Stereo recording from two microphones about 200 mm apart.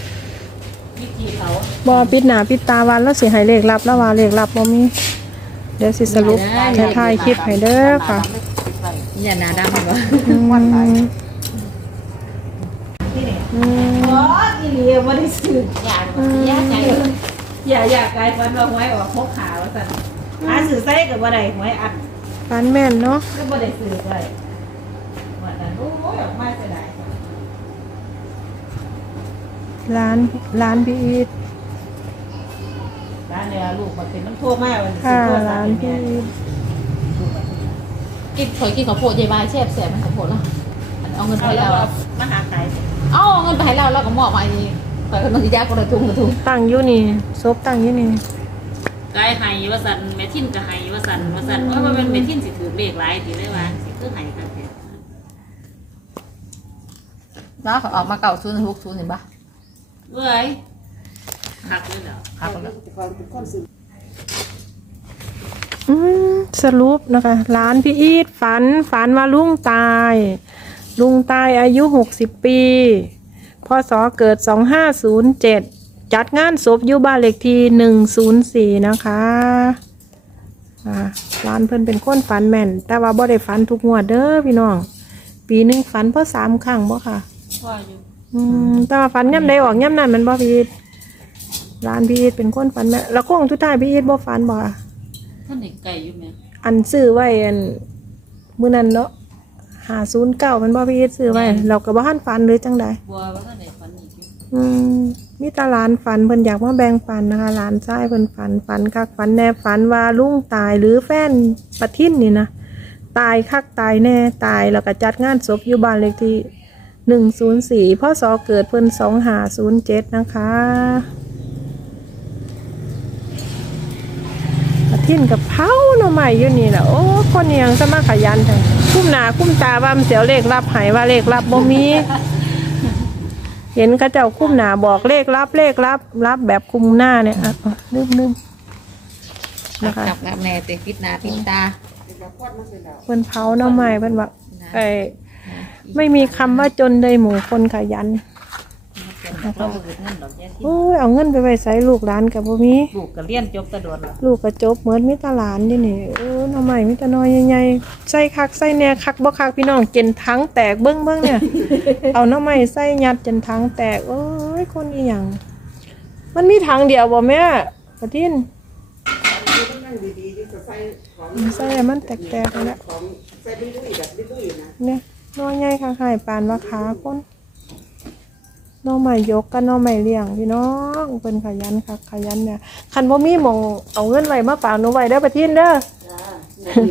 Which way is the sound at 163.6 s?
Centre (ahead or behind).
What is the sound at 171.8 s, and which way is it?
Speech, 5° right (ahead or behind).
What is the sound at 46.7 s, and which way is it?
A woman's voice, 5° right (ahead or behind).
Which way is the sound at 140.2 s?
30° right (ahead or behind).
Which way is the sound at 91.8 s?
10° right (ahead or behind).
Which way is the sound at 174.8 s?
10° left (ahead or behind).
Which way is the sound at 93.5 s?
10° right (ahead or behind).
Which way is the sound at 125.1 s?
10° right (ahead or behind).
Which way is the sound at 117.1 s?
15° right (ahead or behind).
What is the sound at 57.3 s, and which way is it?
A woman's voice, 15° left (ahead or behind).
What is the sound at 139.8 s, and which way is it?
Speech, 40° right (ahead or behind).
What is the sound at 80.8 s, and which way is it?
Speech, 5° right (ahead or behind).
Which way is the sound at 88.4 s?
10° right (ahead or behind).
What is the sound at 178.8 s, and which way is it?
Speech, 15° left (ahead or behind).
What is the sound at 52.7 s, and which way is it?
A woman's voice, 50° left (ahead or behind).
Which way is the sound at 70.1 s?
5° right (ahead or behind).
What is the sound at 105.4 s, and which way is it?
Speech, 10° right (ahead or behind).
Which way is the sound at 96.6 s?
15° right (ahead or behind).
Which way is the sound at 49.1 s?
55° left (ahead or behind).